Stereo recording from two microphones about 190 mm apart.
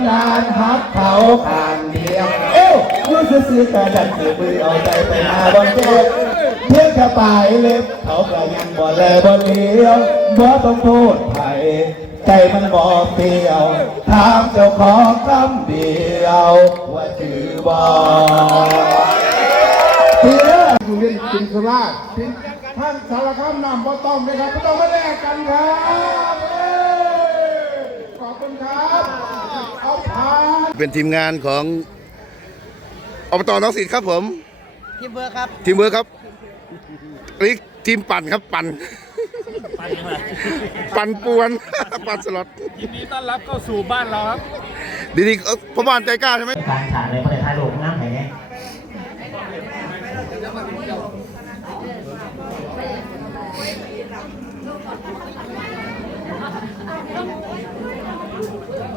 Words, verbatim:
การฮักเขาผ่านเดียวเอ้ายืดซื้อกระดันถือมือเอาใจไปหาบอลเจ็บเพียงแค่ปลายเล็บเขาก็ยังบ่แลบ่เลี้ยวบ่ต้องโทษไผ่ใจมันบ่เปรี้ยวถามเจ้าของคำเดียวว่าชื่อบ่เพื่อผู้เล่นกินสุราท่านสารคามน้ำบ่ต้องเลยครับบ่ต้องมาแลกกันครับขอบคุณครับเอาผ่านเป็นทีมงานของอบต.หนองสิทธิ์ครับผมทีมเวิร์คครับทีมเวิร์คครับนี่ทีมปั่นครับปั่นปั่นยังไงปั่นป่วนปั่นสล็อตยินดีต้อนรับเข้าสู่บ้านเราครับดีๆพ่อบ้านใจกล้าใช่ไหมการฉากเลยประเทศไทยโลกน้ำแข็ง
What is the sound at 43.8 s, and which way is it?
A man's voice, centre (ahead or behind).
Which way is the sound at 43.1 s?
25° left (ahead or behind).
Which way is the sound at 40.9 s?
Centre (ahead or behind).